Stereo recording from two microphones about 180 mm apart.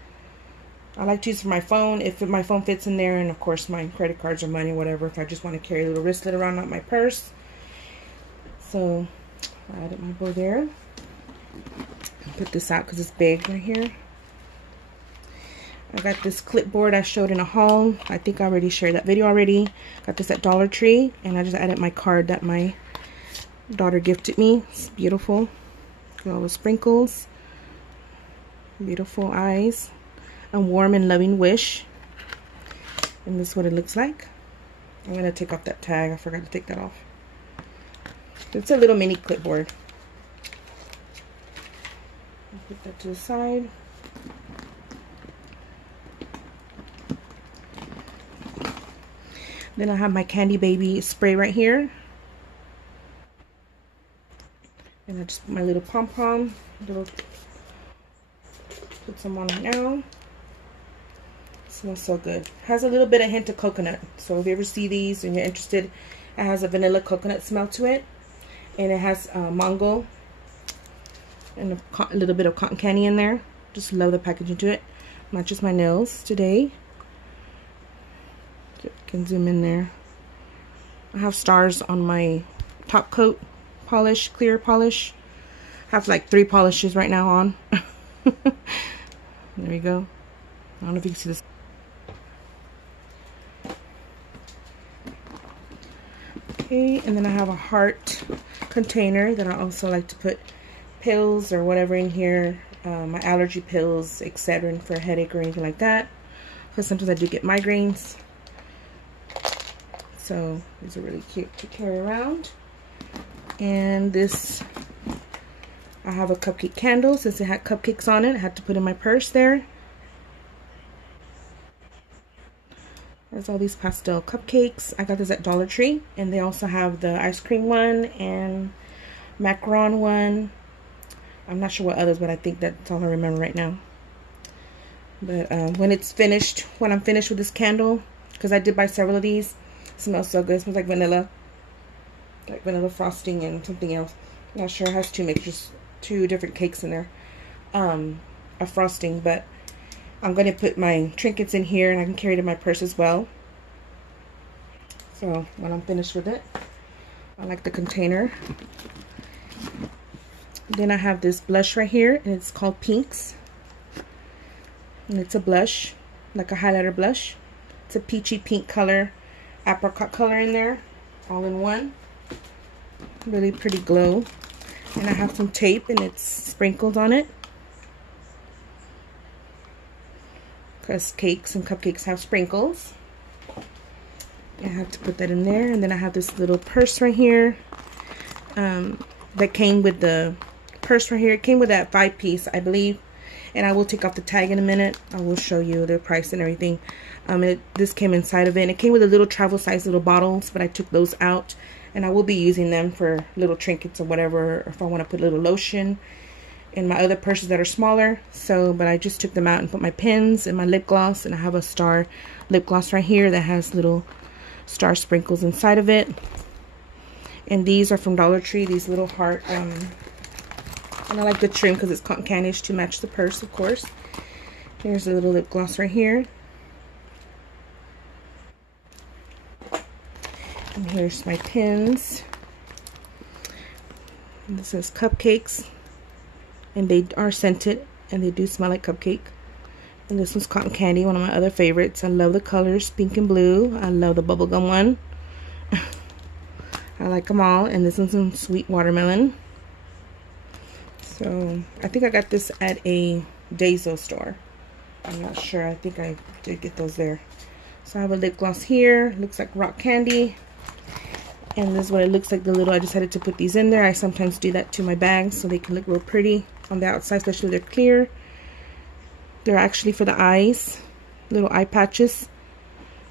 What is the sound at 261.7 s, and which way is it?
Speech, 50° right (ahead or behind).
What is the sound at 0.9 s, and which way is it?
Speech, 50° right (ahead or behind).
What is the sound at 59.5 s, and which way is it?
Speech, 45° right (ahead or behind).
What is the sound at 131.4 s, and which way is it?
A woman's voice, 45° right (ahead or behind).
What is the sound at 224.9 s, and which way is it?
Speech, 60° right (ahead or behind).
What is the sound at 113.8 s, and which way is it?
Speech, 60° right (ahead or behind).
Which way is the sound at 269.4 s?
50° right (ahead or behind).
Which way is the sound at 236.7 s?
50° right (ahead or behind).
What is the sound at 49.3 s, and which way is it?
Speech, 60° right (ahead or behind).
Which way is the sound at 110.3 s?
50° right (ahead or behind).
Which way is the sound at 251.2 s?
55° right (ahead or behind).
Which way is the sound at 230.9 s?
60° right (ahead or behind).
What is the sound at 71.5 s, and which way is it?
Speech, 50° right (ahead or behind).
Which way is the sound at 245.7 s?
45° right (ahead or behind).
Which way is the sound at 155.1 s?
55° right (ahead or behind).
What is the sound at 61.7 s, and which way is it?
Speech, 55° right (ahead or behind).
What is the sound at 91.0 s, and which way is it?
Speech, 45° right (ahead or behind).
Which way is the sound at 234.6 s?
55° right (ahead or behind).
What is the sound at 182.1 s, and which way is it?
Speech, 55° right (ahead or behind).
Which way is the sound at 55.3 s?
55° right (ahead or behind).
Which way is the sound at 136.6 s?
60° right (ahead or behind).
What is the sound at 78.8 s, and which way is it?
Speech, 50° right (ahead or behind).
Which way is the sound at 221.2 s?
60° right (ahead or behind).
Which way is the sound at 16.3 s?
60° right (ahead or behind).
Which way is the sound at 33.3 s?
50° right (ahead or behind).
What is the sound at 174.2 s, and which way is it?
Crumpling, 10° right (ahead or behind).